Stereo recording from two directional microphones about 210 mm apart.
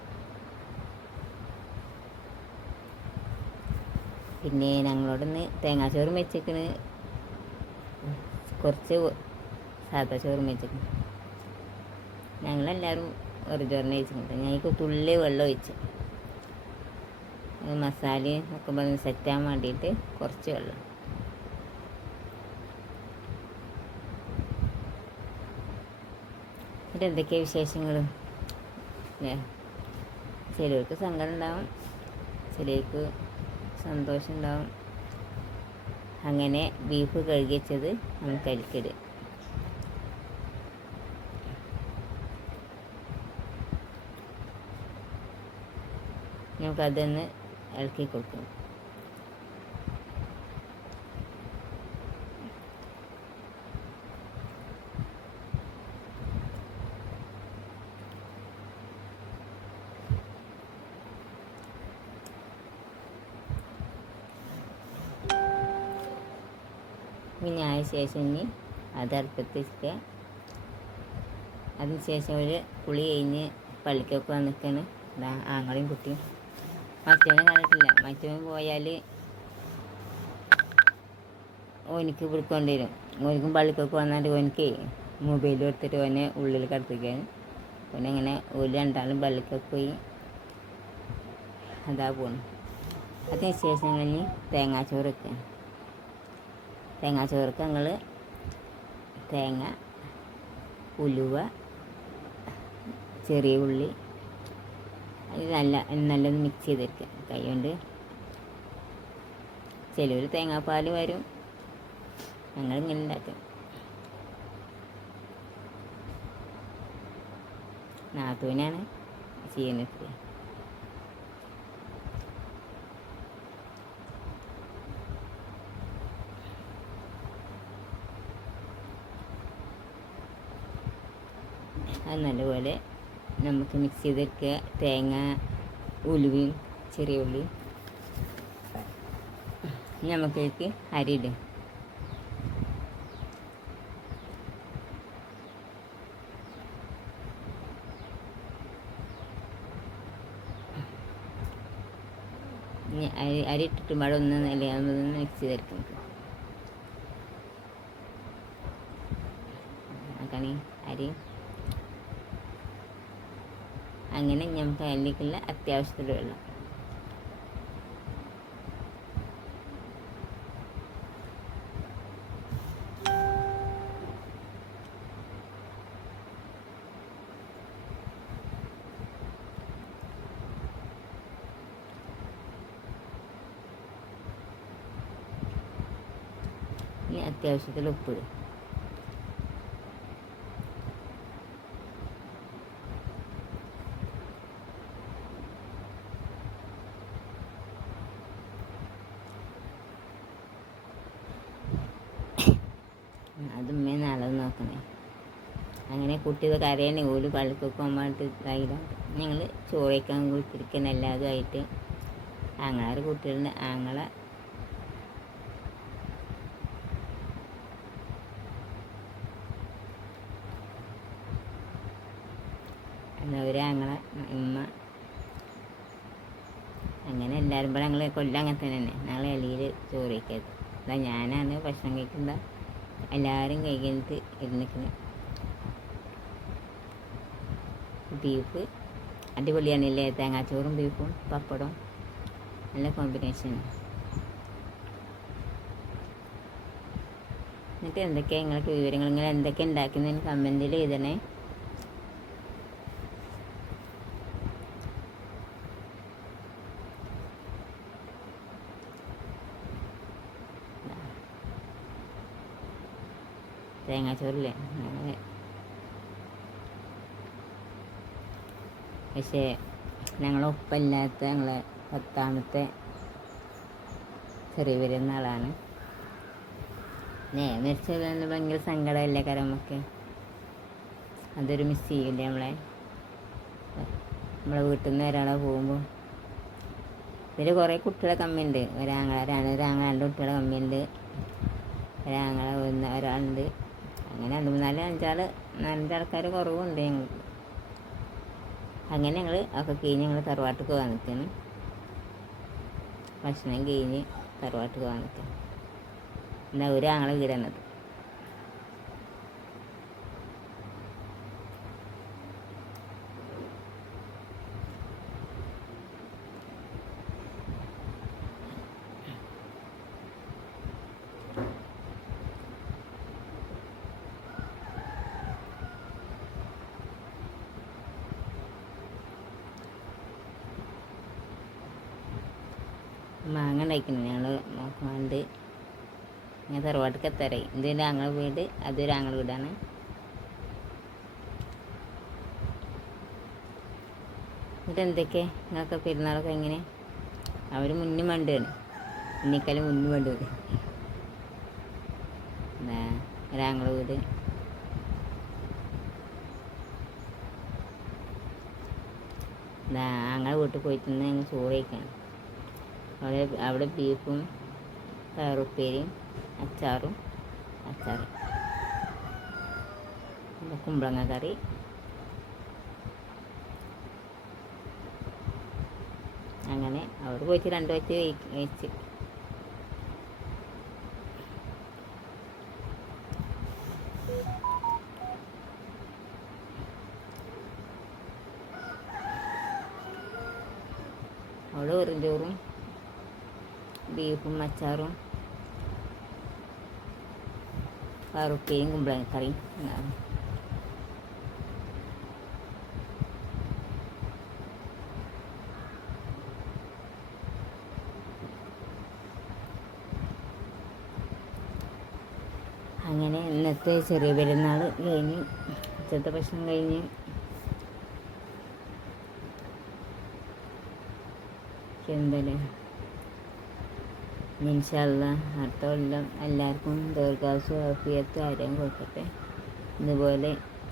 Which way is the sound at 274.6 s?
15° right (ahead or behind).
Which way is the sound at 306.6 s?
10° right (ahead or behind).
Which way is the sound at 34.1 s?
5° right (ahead or behind).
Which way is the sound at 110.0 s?
5° right (ahead or behind).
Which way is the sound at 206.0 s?
5° right (ahead or behind).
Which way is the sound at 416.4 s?
5° right (ahead or behind).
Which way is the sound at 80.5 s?
45° right (ahead or behind).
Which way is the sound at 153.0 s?
5° right (ahead or behind).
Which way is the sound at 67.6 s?
10° right (ahead or behind).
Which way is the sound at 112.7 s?
5° right (ahead or behind).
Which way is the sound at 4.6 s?
15° right (ahead or behind).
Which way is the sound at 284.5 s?
10° right (ahead or behind).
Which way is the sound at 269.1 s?
5° right (ahead or behind).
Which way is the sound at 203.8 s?
10° right (ahead or behind).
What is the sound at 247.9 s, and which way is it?
Speech, 5° right (ahead or behind).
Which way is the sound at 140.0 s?
5° right (ahead or behind).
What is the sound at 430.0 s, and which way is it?
Speech, 10° right (ahead or behind).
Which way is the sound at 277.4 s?
5° right (ahead or behind).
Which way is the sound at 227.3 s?
5° right (ahead or behind).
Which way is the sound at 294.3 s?
15° right (ahead or behind).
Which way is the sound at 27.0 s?
5° right (ahead or behind).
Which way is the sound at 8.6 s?
10° right (ahead or behind).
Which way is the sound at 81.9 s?
5° right (ahead or behind).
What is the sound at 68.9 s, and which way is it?
Speech, 10° right (ahead or behind).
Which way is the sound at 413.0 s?
15° right (ahead or behind).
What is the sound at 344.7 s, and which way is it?
Speech, 5° right (ahead or behind).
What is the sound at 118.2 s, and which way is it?
Speech, 10° right (ahead or behind).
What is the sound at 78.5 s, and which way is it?
Speech, 5° right (ahead or behind).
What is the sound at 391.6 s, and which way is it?
Speech, 10° right (ahead or behind).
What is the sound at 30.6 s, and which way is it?
Speech, 10° right (ahead or behind).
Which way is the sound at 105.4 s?
10° right (ahead or behind).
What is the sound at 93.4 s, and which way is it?
Speech, 10° right (ahead or behind).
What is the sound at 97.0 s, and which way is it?
Speech, 10° right (ahead or behind).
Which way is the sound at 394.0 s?
10° right (ahead or behind).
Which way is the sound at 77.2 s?
45° right (ahead or behind).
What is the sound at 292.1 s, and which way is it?
Speech, 10° right (ahead or behind).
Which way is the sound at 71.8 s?
10° right (ahead or behind).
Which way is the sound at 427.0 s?
20° right (ahead or behind).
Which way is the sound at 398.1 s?
10° right (ahead or behind).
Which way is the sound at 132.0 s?
10° right (ahead or behind).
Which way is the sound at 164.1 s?
Centre (ahead or behind).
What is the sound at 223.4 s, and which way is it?
Speech, 5° right (ahead or behind).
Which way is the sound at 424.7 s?
10° right (ahead or behind).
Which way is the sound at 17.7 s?
5° right (ahead or behind).